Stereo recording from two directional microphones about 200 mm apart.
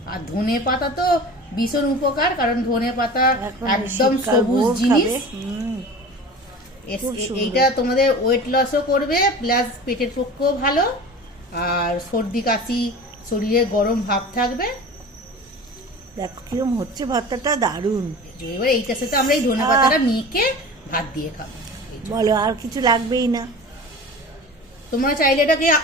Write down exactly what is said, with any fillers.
আর ধনে পাতা তো ভীষণ উপকার, কারণ ধনে পাতা একদম সবুজ জিনিস। এইটা তোমাদের ওয়েট লসও করবে, প্লাস পেটের পক্ষেও ভালো, আর সর্দি কাশি, শরীরে গরম ভাব থাকবে। দেখো কিরকম হচ্ছে ভাতটা, দারুণ। এবার এইটার সাথে আমরা এই ধনে পাতাটা মেখে ভাত দিয়ে খাবো। বলো আর কিছু লাগবেই না। তোমরা চাইলে এটাকে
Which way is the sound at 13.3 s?
50° left (ahead or behind).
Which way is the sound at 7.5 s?
50° left (ahead or behind).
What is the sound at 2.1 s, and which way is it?
Speech, 45° left (ahead or behind).